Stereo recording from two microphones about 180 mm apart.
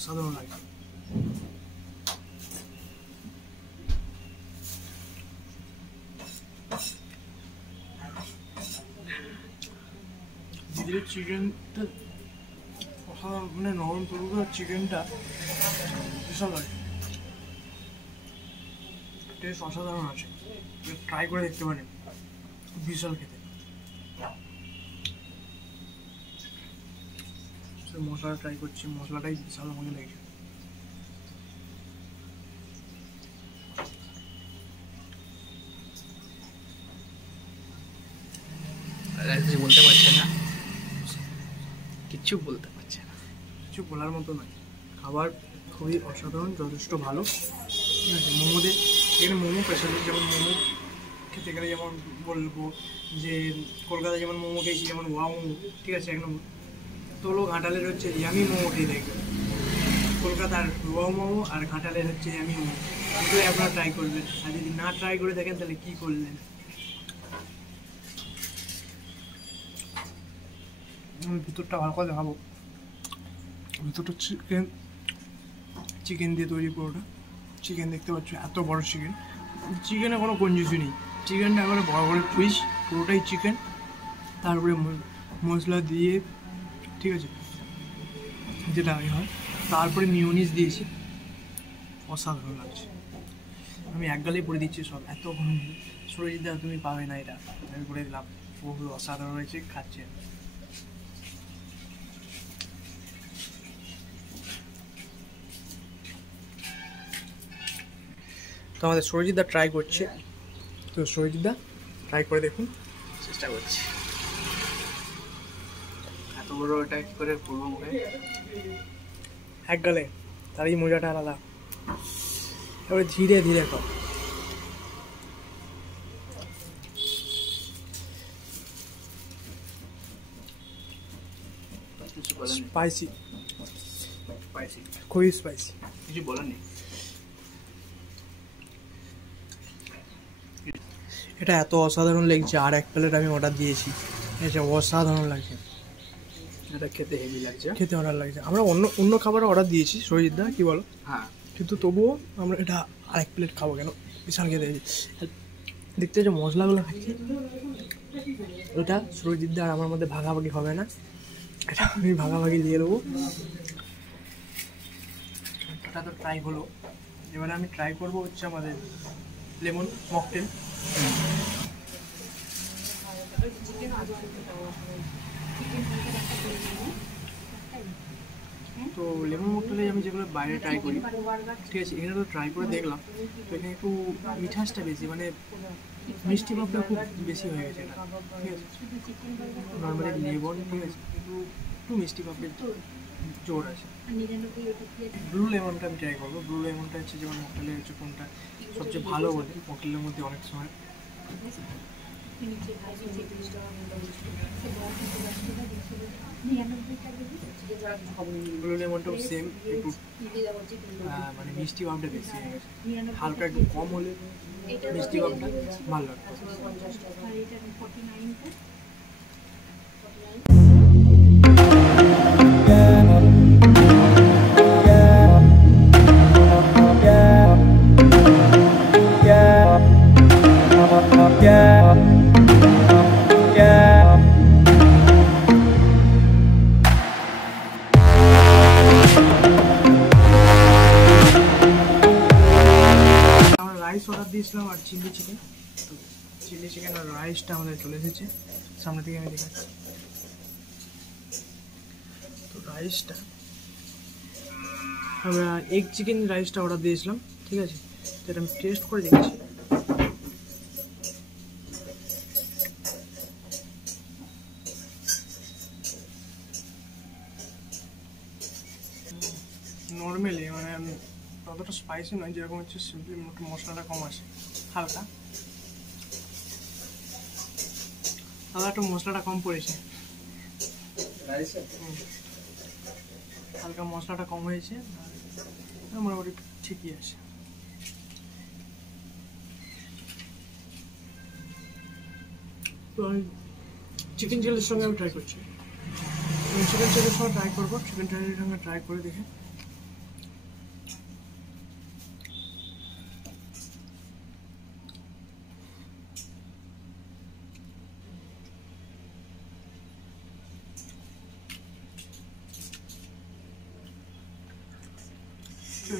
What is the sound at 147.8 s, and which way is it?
Speech, 25° right (ahead or behind).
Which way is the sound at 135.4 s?
15° left (ahead or behind).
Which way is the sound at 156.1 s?
15° right (ahead or behind).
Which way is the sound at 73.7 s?
Centre (ahead or behind).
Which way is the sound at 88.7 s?
5° right (ahead or behind).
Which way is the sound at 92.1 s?
5° left (ahead or behind).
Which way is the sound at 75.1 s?
10° right (ahead or behind).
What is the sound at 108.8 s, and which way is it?
A man's voice, 5° right (ahead or behind).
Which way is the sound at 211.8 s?
Centre (ahead or behind).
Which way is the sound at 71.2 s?
Centre (ahead or behind).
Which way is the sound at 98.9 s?
Centre (ahead or behind).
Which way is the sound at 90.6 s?
Centre (ahead or behind).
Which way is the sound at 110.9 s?
30° left (ahead or behind).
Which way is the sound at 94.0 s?
Centre (ahead or behind).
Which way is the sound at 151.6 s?
20° right (ahead or behind).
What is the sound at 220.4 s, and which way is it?
Music, centre (ahead or behind).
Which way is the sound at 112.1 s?
15° left (ahead or behind).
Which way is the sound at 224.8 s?
Centre (ahead or behind).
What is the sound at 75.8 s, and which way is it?
Speech, 5° right (ahead or behind).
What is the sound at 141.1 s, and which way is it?
Speech, 15° right (ahead or behind).